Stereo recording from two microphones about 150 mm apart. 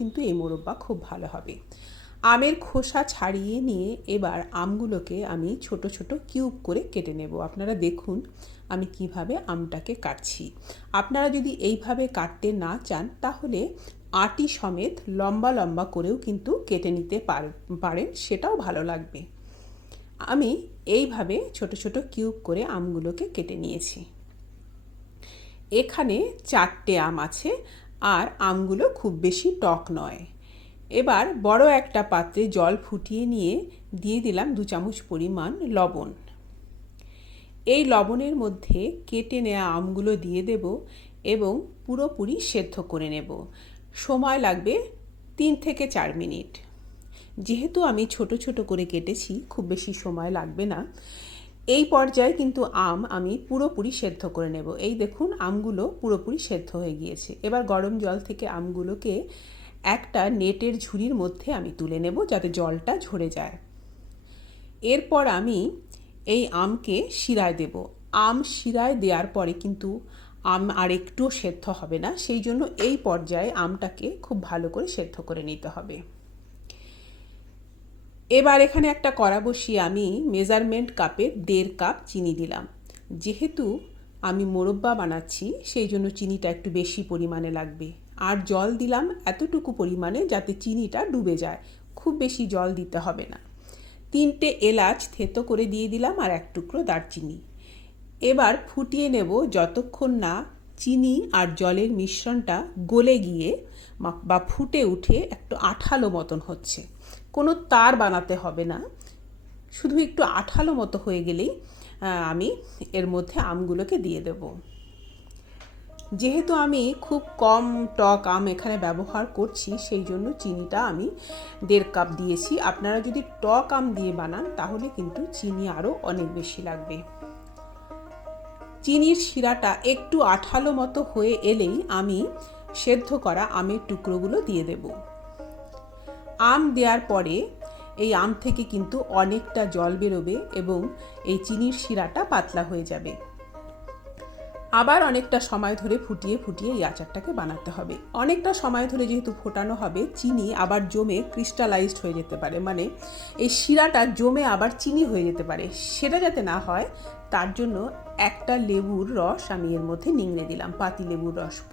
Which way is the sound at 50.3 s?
30° left (ahead or behind).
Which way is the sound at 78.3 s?
35° left (ahead or behind).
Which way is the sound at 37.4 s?
40° left (ahead or behind).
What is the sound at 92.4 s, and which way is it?
Speech, 35° left (ahead or behind).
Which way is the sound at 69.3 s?
35° left (ahead or behind).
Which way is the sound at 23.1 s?
30° left (ahead or behind).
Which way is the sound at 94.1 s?
40° left (ahead or behind).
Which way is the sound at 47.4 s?
40° left (ahead or behind).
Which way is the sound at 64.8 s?
35° left (ahead or behind).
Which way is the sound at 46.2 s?
40° left (ahead or behind).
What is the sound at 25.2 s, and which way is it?
A woman's voice, 35° left (ahead or behind).